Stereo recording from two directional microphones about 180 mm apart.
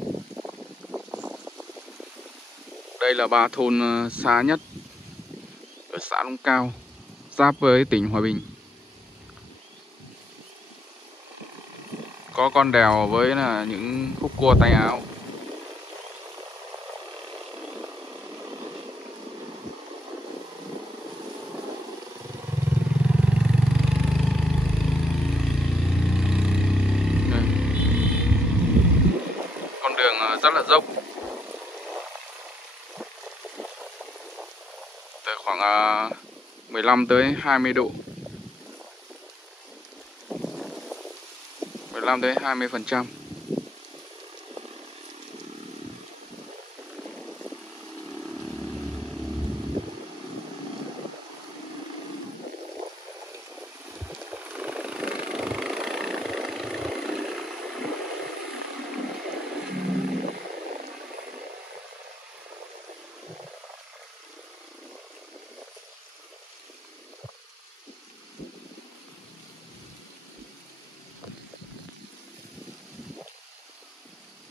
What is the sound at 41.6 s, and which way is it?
Speech, centre (ahead or behind).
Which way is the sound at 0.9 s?
5° right (ahead or behind).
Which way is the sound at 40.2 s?
Centre (ahead or behind).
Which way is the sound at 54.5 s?
10° right (ahead or behind).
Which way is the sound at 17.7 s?
20° right (ahead or behind).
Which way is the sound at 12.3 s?
5° right (ahead or behind).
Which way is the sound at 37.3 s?
5° right (ahead or behind).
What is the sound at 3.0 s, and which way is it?
Speech, 5° right (ahead or behind).